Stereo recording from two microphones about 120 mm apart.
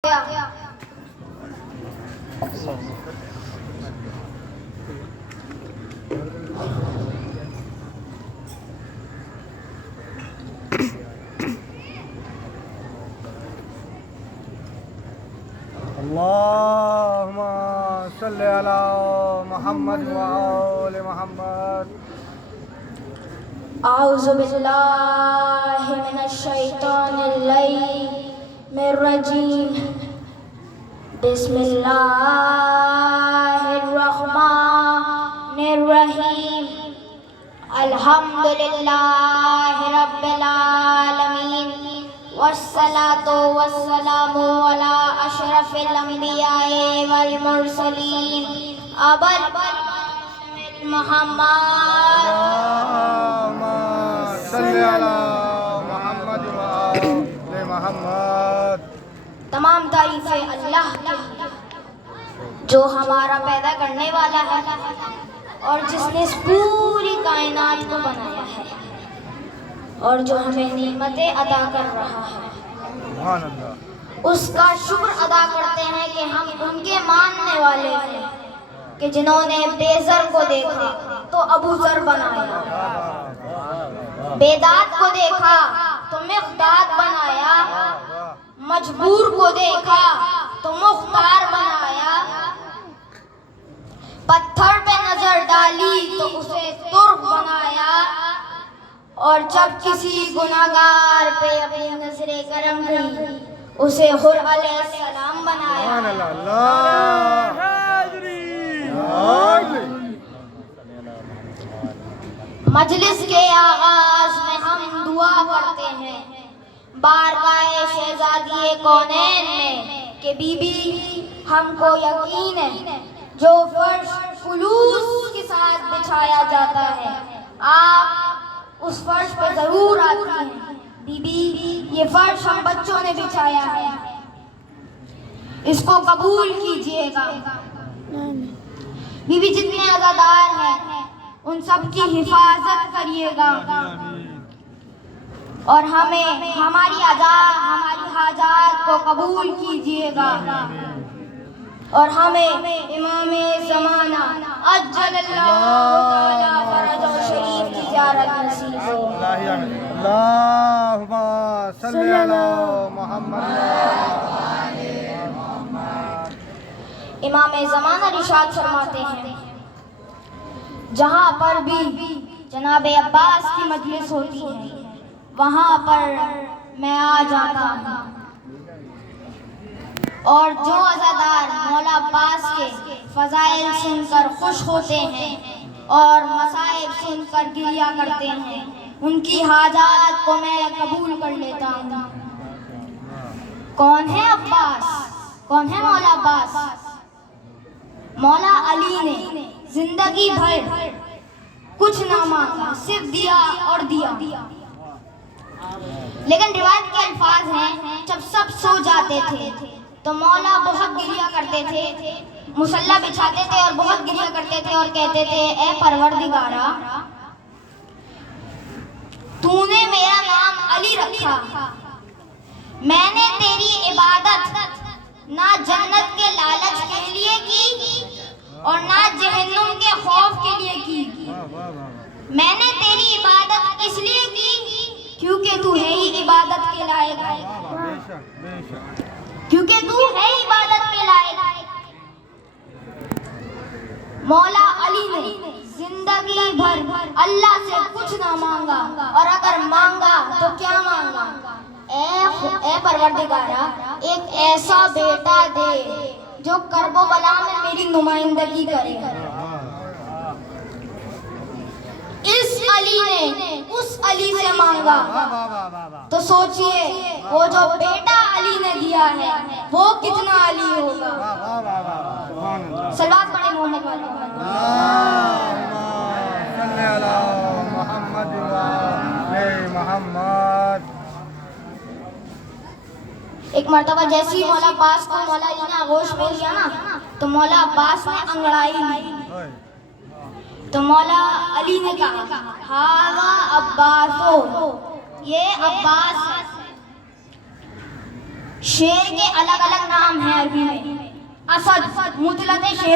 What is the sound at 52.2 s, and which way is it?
Music, centre (ahead or behind).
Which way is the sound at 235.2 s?
65° right (ahead or behind).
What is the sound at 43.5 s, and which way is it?
Music, 45° right (ahead or behind).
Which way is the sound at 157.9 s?
35° right (ahead or behind).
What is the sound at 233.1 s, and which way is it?
Child singing, 70° right (ahead or behind).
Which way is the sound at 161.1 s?
10° left (ahead or behind).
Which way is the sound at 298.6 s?
75° right (ahead or behind).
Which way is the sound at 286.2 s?
80° right.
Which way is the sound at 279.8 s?
15° left (ahead or behind).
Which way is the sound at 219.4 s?
65° right (ahead or behind).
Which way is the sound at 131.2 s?
50° right (ahead or behind).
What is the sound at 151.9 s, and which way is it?
Speech, 35° right (ahead or behind).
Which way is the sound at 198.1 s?
65° right (ahead or behind).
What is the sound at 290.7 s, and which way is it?
A woman's voice, 50° right (ahead or behind).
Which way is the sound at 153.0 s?
65° right (ahead or behind).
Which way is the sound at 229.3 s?
65° right (ahead or behind).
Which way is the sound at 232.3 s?
70° right (ahead or behind).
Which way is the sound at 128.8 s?
50° right (ahead or behind).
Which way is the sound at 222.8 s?
65° right (ahead or behind).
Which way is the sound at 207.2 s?
70° right (ahead or behind).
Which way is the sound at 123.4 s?
35° right (ahead or behind).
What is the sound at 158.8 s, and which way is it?
Speech, 20° right (ahead or behind).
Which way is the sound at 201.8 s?
75° right (ahead or behind).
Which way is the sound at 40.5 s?
40° right (ahead or behind).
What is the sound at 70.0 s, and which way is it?
A woman's voice, 45° right (ahead or behind).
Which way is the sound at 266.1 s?
40° right (ahead or behind).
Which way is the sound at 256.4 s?
30° right (ahead or behind).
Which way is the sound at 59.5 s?
40° right (ahead or behind).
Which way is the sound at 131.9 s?
50° right (ahead or behind).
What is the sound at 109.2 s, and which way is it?
Speech, 10° left (ahead or behind).